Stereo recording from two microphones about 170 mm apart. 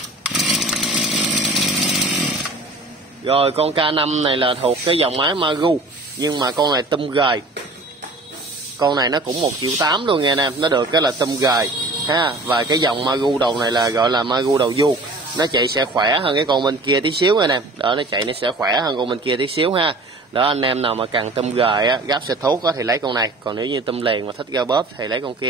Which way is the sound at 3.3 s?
35° right (ahead or behind).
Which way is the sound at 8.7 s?
25° right (ahead or behind).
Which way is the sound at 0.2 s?
Centre (ahead or behind).